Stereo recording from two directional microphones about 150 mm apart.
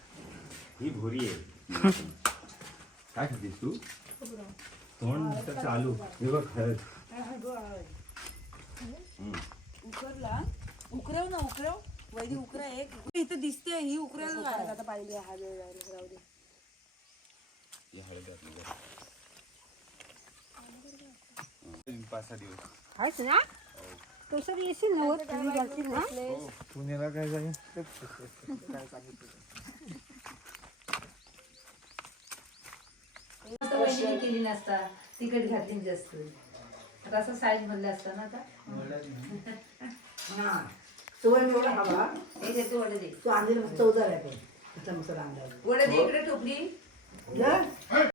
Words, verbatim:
ही भोरी आहे. काय खातेस तू? तोंड चालू हे बघ खरंच. उकरला उकरव ना उकरव वैदी उकरा एक इथं दिसते ही उकरायला आता पाहिली हा वेळ राहू दे. पाच सहा दिवस आहेच ना तो सर येशील ना ना पुण्याला काय जाईल काय सांगितलं. वहिनी केली नसता तिखट घातली जास्त आता असं साईज मधलं असतं ना. आता तो वडे हवा हे देतो वडे दे. तू आणलेलं चौदा आहे पण मसाला आणला वडे दे इकडे टोपली.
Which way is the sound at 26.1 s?
Centre (ahead or behind).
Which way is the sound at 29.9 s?
Centre (ahead or behind).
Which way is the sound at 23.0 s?
35° right (ahead or behind).